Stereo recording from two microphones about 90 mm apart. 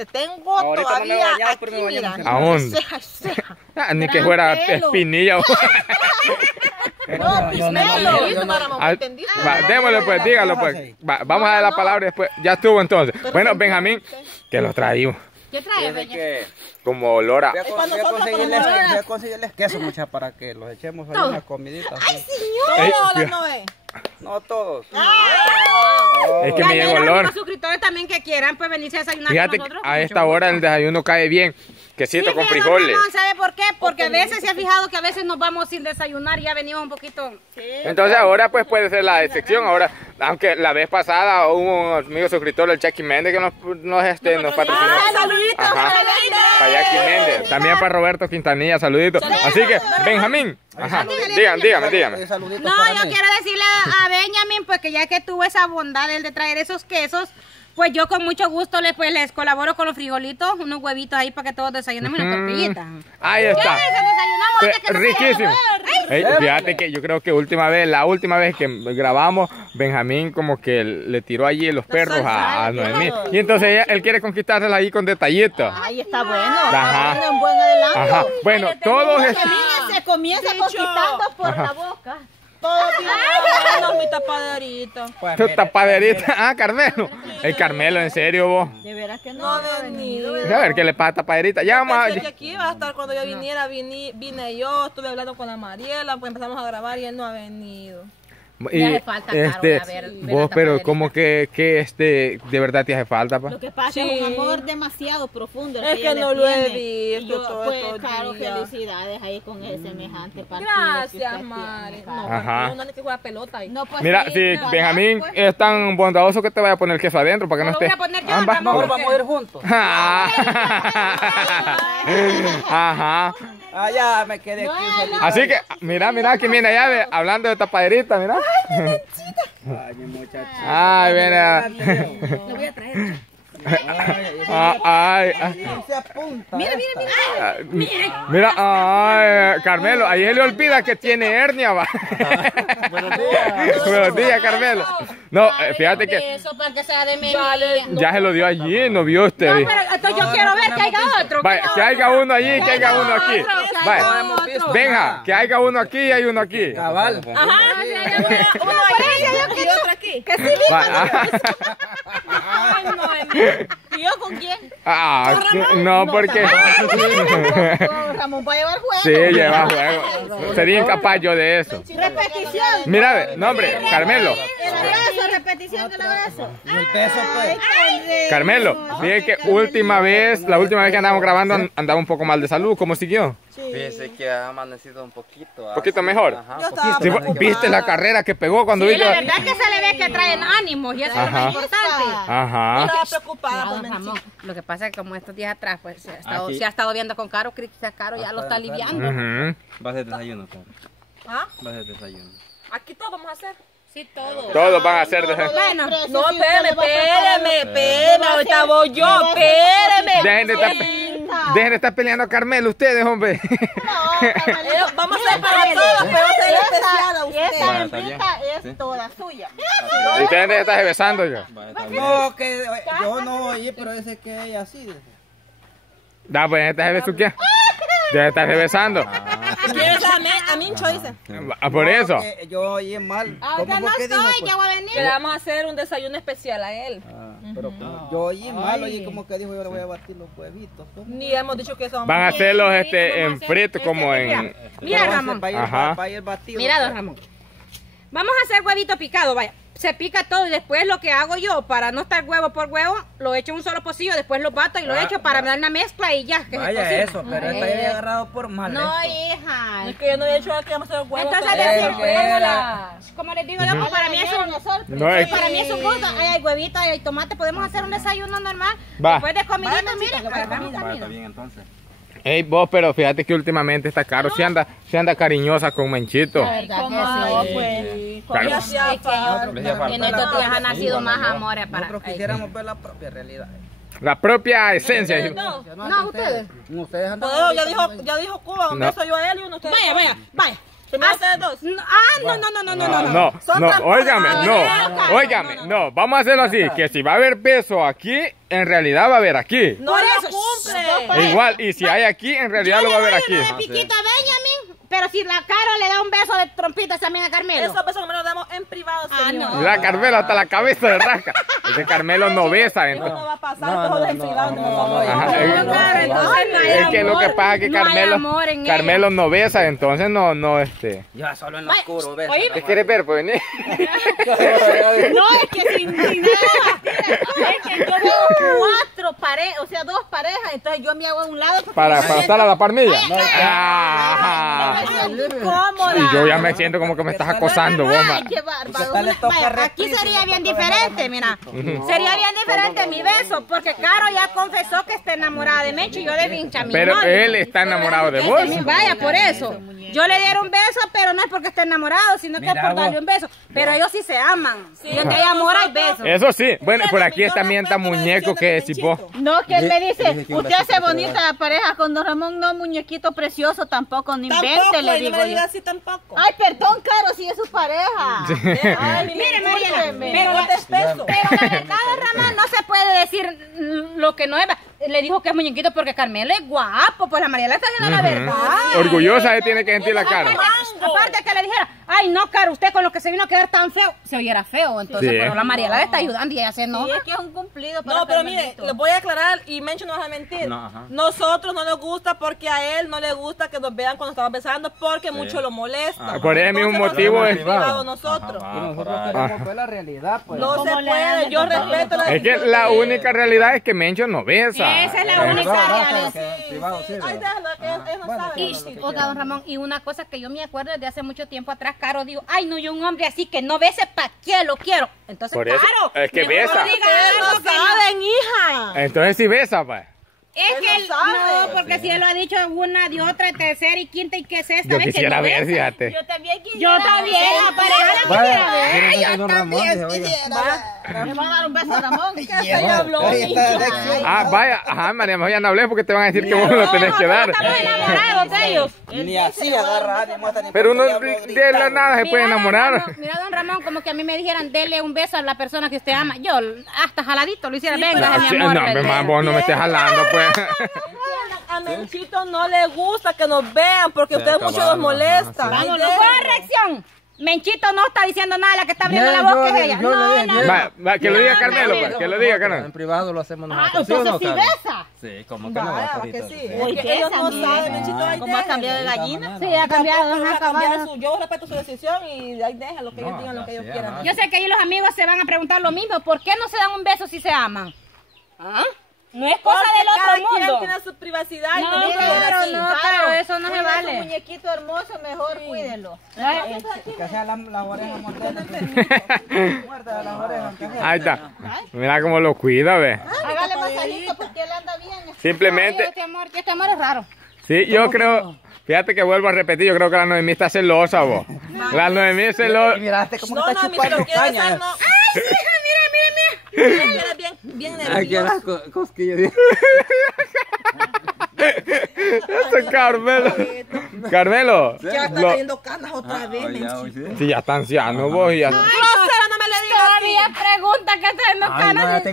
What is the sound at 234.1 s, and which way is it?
Speech, 50° left (ahead or behind).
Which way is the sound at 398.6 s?
15° right (ahead or behind).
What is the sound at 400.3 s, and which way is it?
A man's voice, 35° right (ahead or behind).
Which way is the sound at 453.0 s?
25° left (ahead or behind).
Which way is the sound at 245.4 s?
10° right (ahead or behind).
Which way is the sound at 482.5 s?
35° right (ahead or behind).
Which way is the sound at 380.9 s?
40° right (ahead or behind).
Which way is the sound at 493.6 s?
40° left (ahead or behind).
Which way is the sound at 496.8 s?
35° right (ahead or behind).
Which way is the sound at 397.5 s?
15° left (ahead or behind).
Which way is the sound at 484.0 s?
15° left (ahead or behind).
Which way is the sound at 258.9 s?
40° left (ahead or behind).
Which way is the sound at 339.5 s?
40° left (ahead or behind).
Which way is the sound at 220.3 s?
5° right (ahead or behind).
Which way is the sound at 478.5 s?
90° right.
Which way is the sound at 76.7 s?
15° right (ahead or behind).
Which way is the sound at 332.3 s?
35° right (ahead or behind).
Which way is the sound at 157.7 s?
15° left (ahead or behind).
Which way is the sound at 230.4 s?
45° left (ahead or behind).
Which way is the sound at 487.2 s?
90° left.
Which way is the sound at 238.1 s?
60° left (ahead or behind).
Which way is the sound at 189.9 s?
10° right (ahead or behind).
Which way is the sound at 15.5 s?
55° left (ahead or behind).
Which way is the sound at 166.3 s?
20° right (ahead or behind).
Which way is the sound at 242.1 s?
15° right (ahead or behind).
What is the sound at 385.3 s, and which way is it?
A woman's voice, 15° right (ahead or behind).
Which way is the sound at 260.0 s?
25° right (ahead or behind).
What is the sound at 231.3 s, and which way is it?
A woman's voice, 10° right (ahead or behind).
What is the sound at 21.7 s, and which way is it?
Speech, 40° left (ahead or behind).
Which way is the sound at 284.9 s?
15° right (ahead or behind).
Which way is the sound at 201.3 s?
15° left (ahead or behind).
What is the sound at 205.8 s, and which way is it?
A woman's voice, 50° left (ahead or behind).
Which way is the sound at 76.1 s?
10° left (ahead or behind).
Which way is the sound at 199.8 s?
Centre (ahead or behind).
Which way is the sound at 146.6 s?
60° left (ahead or behind).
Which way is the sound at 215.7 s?
Centre (ahead or behind).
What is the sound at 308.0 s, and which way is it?
Speech, 15° right (ahead or behind).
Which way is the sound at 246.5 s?
10° left (ahead or behind).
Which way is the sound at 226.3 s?
15° right (ahead or behind).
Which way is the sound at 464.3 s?
55° right (ahead or behind).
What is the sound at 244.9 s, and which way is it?
A woman's voice, 15° left (ahead or behind).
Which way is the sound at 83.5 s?
Centre (ahead or behind).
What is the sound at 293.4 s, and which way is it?
Speech, 45° right (ahead or behind).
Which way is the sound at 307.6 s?
30° right (ahead or behind).